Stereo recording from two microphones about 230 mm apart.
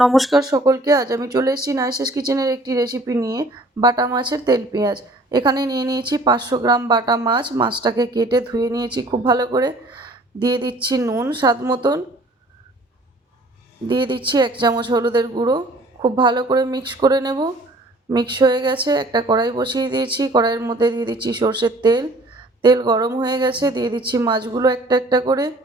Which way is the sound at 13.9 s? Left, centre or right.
Centre.